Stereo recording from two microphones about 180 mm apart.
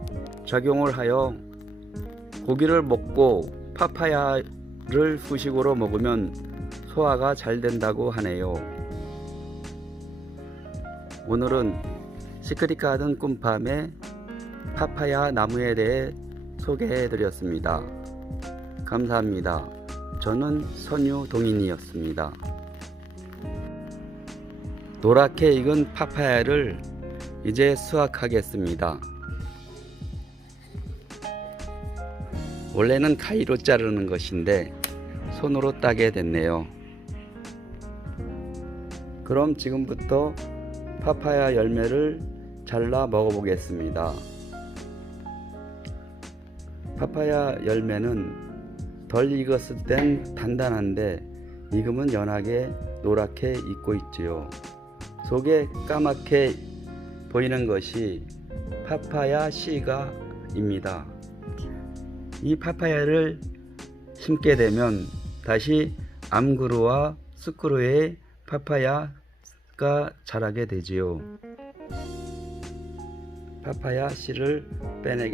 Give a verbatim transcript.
작용을 하여 고기를 먹고 파파야를 후식으로 먹으면 소화가 잘 된다고 하네요. 오늘은 시크릿 가든 꿈팜의 파파야 나무에 대해 소개해 드렸습니다. 감사합니다. 저는 선유동인이었습니다. 노랗게 익은 파파야를 이제 수확하겠습니다. 원래는 가위로 자르는 것인데 손으로 따게 됐네요. 그럼 지금부터 파파야 열매를 잘라 먹어보겠습니다. 파파야 열매는 덜 익었을 땐 단단한데 익으면 연하게 노랗게 익고 있지요. 속에 까맣게 보이는 것이 파파야 씨가 입니다. 이 파파야를 심게 되면 다시 암그루와 쑥그루의 파파야가 자라게 되지요. 파파야 씨를 빼내게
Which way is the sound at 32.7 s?
5° right (ahead or behind).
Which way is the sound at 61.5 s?
Centre (ahead or behind).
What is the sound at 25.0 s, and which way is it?
Speech, 10° right (ahead or behind).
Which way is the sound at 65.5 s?
5° left (ahead or behind).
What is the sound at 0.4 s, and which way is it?
Speech, 10° right (ahead or behind).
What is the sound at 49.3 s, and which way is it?
Speech, 10° right (ahead or behind).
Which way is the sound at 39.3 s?
10° right (ahead or behind).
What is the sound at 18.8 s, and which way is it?
Speech, 15° right (ahead or behind).